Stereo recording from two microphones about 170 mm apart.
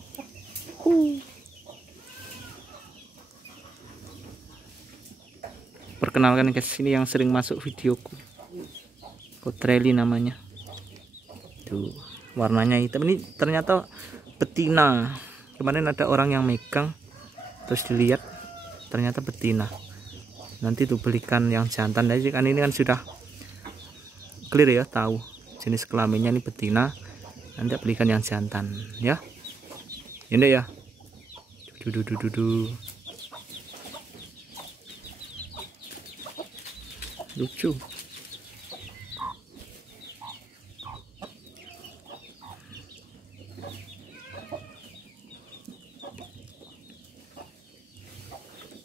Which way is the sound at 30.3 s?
15° right (ahead or behind).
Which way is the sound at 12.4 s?
10° right (ahead or behind).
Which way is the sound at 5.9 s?
5° right (ahead or behind).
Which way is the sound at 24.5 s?
15° right (ahead or behind).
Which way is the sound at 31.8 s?
5° right (ahead or behind).